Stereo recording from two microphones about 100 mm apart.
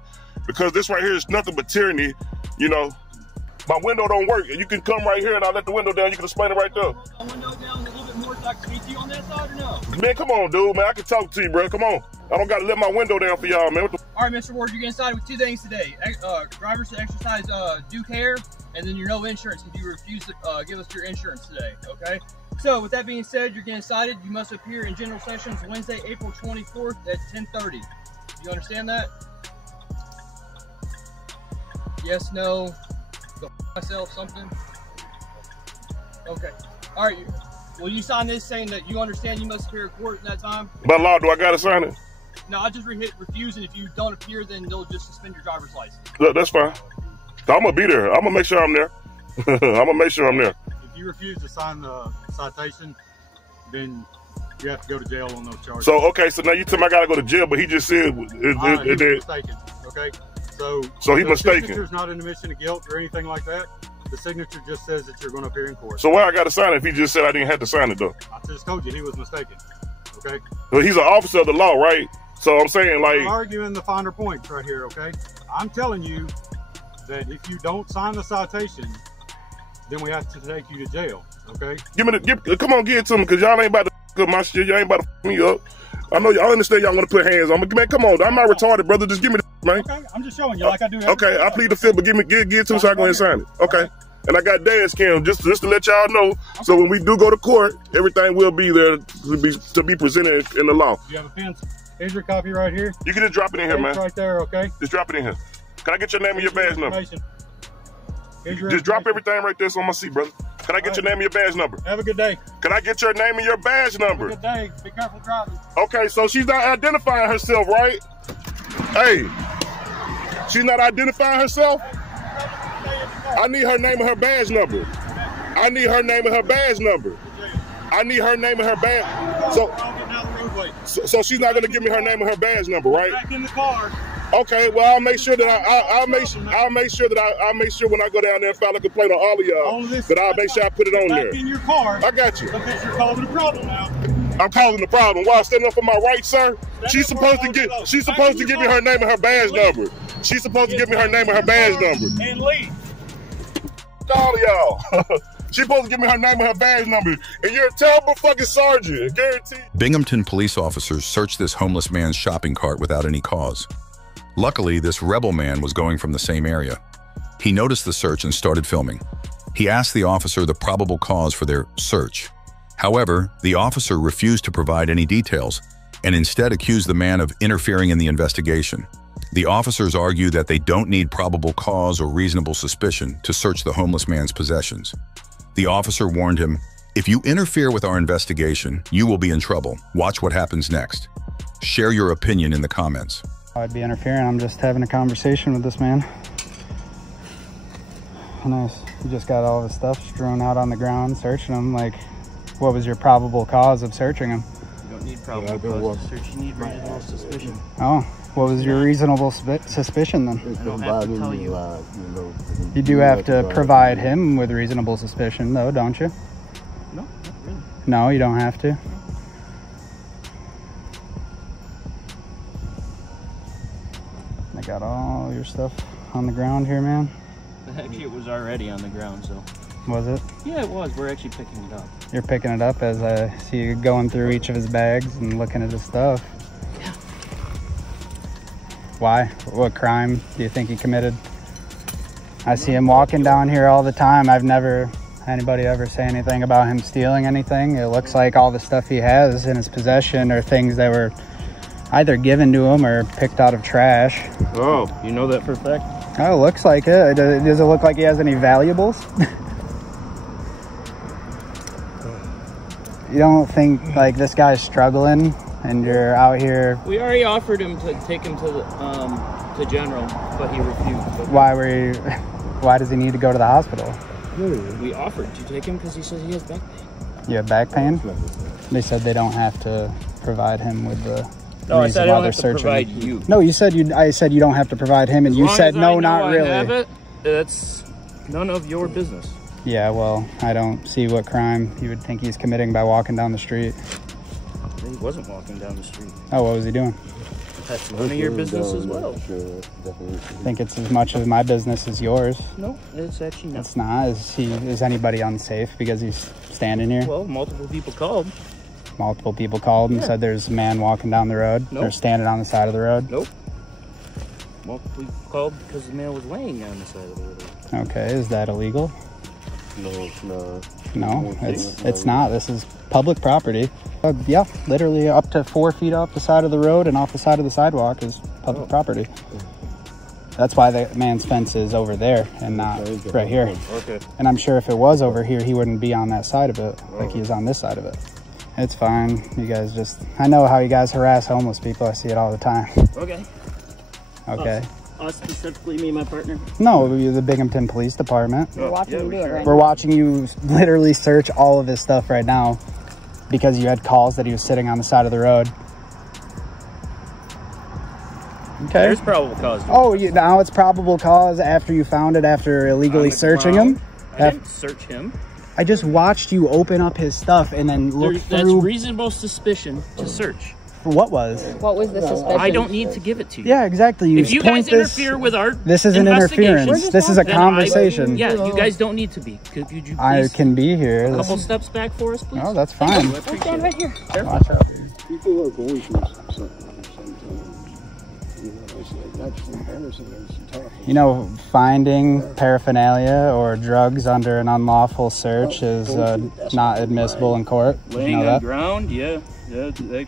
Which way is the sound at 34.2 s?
50° right (ahead or behind).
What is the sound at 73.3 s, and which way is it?
Speech, 35° right (ahead or behind).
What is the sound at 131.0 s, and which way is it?
Speech, 90° right.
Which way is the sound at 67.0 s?
5° right (ahead or behind).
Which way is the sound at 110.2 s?
5° left (ahead or behind).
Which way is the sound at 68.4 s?
35° right (ahead or behind).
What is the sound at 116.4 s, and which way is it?
Speech, 5° left (ahead or behind).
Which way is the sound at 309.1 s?
15° left (ahead or behind).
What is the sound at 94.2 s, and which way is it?
Speech, 30° right (ahead or behind).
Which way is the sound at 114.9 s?
Centre (ahead or behind).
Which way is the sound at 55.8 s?
15° right (ahead or behind).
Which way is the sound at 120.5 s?
35° right (ahead or behind).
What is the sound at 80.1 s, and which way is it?
Speech, 35° right (ahead or behind).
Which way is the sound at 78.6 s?
Centre (ahead or behind).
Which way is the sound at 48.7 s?
15° right (ahead or behind).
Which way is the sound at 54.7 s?
35° right (ahead or behind).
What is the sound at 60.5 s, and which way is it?
Speech, 35° right (ahead or behind).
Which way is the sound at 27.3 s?
Centre (ahead or behind).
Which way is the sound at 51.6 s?
35° right (ahead or behind).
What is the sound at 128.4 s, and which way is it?
A man's voice, 90° right.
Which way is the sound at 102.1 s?
30° right (ahead or behind).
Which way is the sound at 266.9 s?
5° right (ahead or behind).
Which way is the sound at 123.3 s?
60° right (ahead or behind).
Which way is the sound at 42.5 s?
45° right (ahead or behind).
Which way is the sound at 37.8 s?
40° right (ahead or behind).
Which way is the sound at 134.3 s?
85° right.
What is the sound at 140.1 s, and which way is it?
Speech, 90° right.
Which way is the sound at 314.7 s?
5° right (ahead or behind).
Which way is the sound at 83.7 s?
20° right (ahead or behind).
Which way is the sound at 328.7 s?
90° left.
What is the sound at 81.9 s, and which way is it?
Speech, 20° right (ahead or behind).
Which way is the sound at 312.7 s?
20° left (ahead or behind).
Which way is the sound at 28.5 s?
35° right (ahead or behind).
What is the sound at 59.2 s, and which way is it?
Music, 30° right (ahead or behind).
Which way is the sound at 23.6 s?
50° right (ahead or behind).